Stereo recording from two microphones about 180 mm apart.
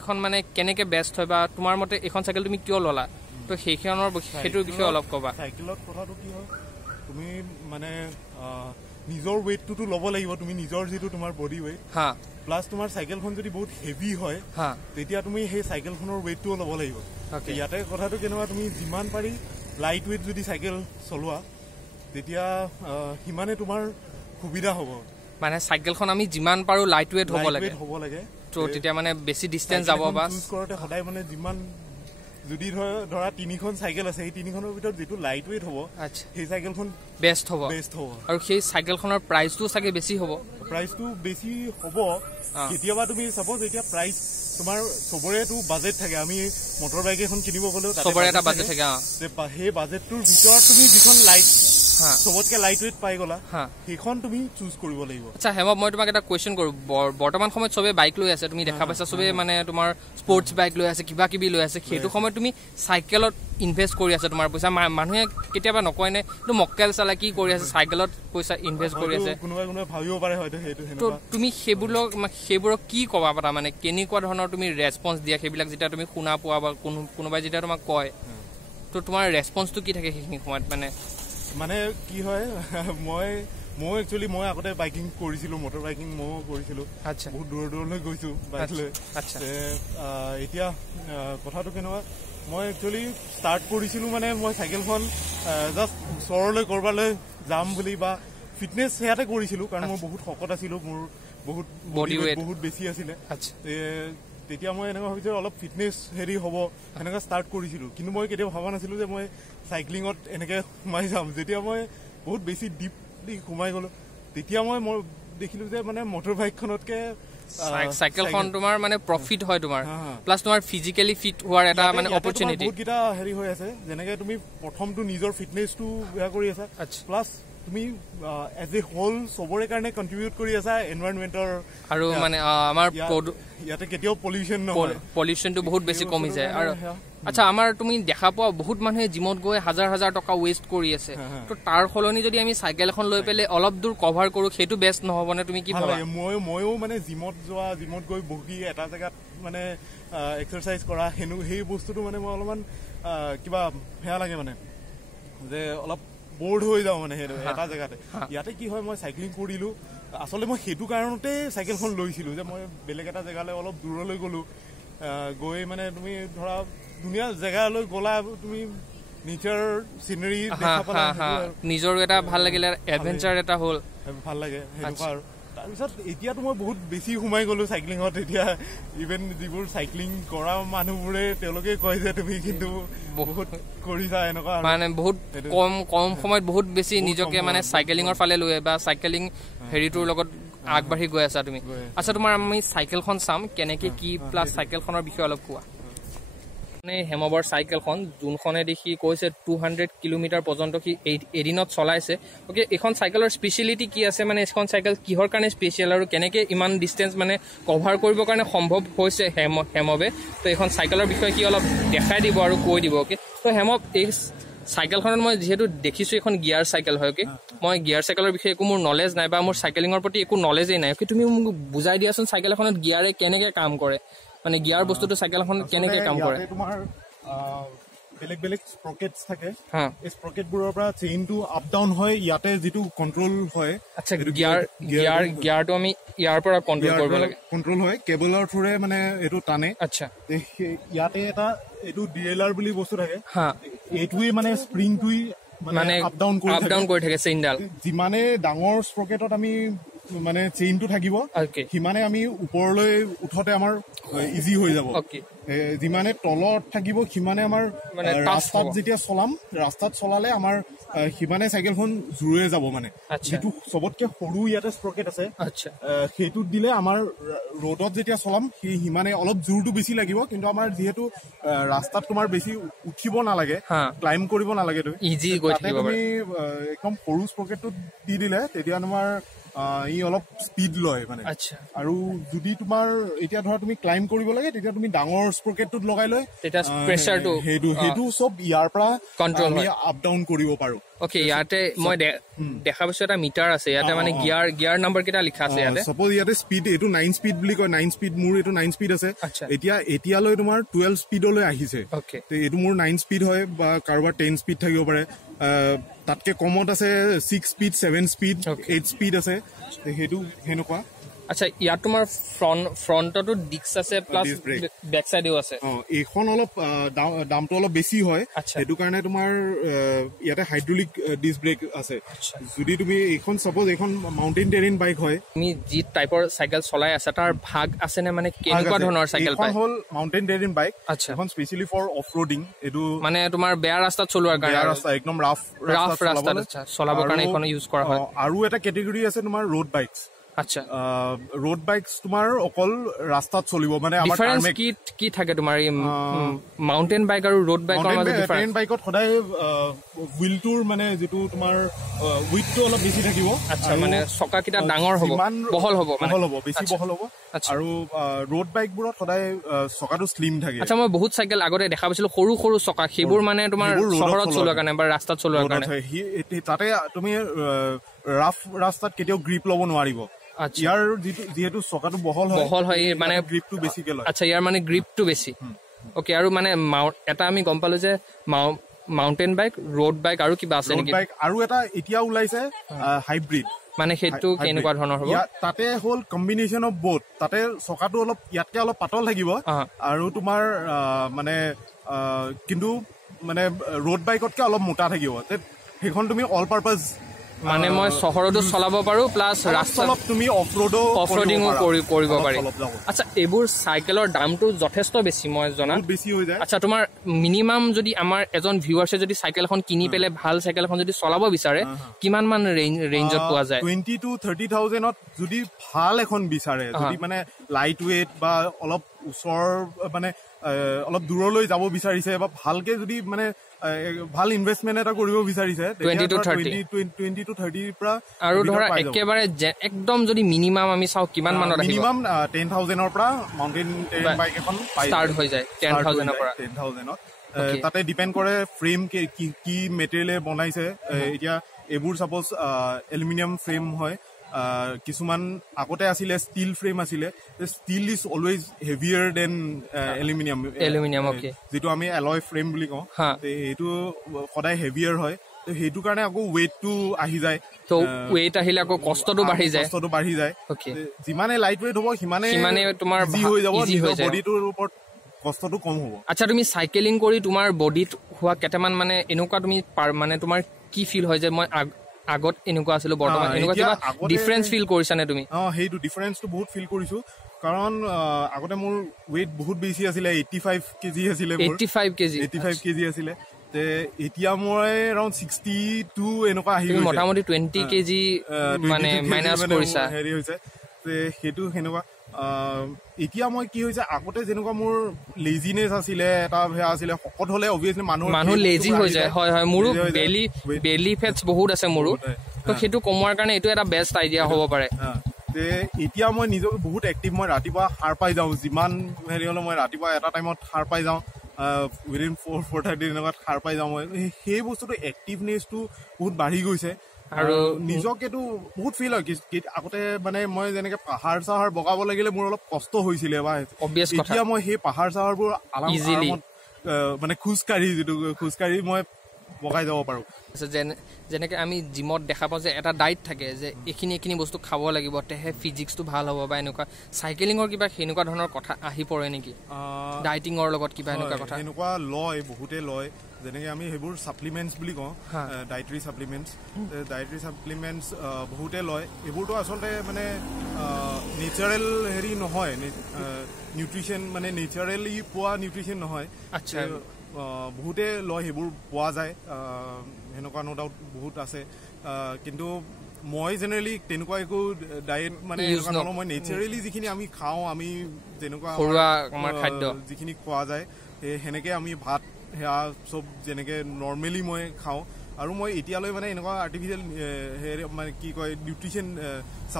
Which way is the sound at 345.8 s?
10° left (ahead or behind).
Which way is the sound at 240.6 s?
45° left (ahead or behind).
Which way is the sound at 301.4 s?
65° left (ahead or behind).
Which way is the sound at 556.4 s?
Centre (ahead or behind).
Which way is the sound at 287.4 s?
45° left (ahead or behind).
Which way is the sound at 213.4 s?
15° left (ahead or behind).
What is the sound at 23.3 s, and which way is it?
Speech, centre (ahead or behind).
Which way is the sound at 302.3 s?
60° left (ahead or behind).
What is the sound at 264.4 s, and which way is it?
A man's voice, 15° left (ahead or behind).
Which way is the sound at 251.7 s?
45° left (ahead or behind).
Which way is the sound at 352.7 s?
60° left (ahead or behind).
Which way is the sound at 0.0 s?
5° left (ahead or behind).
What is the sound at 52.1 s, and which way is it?
Speech, centre (ahead or behind).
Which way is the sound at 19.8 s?
Centre (ahead or behind).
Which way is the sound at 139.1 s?
5° left (ahead or behind).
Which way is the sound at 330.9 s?
Centre (ahead or behind).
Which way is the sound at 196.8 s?
5° right (ahead or behind).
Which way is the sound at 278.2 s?
15° left (ahead or behind).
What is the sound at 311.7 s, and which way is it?
Speech, 15° left (ahead or behind).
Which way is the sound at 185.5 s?
Centre (ahead or behind).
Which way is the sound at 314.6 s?
10° left (ahead or behind).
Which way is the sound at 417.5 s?
5° left (ahead or behind).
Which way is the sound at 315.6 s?
50° left (ahead or behind).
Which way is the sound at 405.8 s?
60° left (ahead or behind).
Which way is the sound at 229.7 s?
Centre (ahead or behind).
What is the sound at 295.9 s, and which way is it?
Speech, 65° left (ahead or behind).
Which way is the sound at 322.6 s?
55° left (ahead or behind).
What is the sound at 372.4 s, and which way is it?
A man's voice, centre (ahead or behind).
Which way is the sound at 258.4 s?
45° left (ahead or behind).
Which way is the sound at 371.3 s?
10° left (ahead or behind).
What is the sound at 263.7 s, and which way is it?
Speech, 35° left (ahead or behind).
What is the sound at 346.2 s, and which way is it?
Speech, 10° right (ahead or behind).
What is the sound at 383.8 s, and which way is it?
Speech, 5° right (ahead or behind).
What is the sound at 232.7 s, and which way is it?
Speech, 65° left (ahead or behind).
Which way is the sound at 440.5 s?
5° left (ahead or behind).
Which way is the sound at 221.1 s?
20° right (ahead or behind).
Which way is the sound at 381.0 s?
10° left (ahead or behind).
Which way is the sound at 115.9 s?
5° left (ahead or behind).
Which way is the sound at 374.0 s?
5° right (ahead or behind).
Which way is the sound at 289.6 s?
60° left (ahead or behind).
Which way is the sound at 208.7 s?
Centre (ahead or behind).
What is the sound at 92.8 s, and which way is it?
A man's voice, centre (ahead or behind).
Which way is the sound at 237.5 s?
70° left (ahead or behind).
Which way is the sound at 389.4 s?
5° right (ahead or behind).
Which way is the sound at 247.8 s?
40° left (ahead or behind).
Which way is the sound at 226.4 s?
15° left (ahead or behind).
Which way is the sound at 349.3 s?
35° left (ahead or behind).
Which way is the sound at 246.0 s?
25° left (ahead or behind).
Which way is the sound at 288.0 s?
30° left (ahead or behind).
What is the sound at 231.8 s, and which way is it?
Speech, 25° left (ahead or behind).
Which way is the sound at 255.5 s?
55° left (ahead or behind).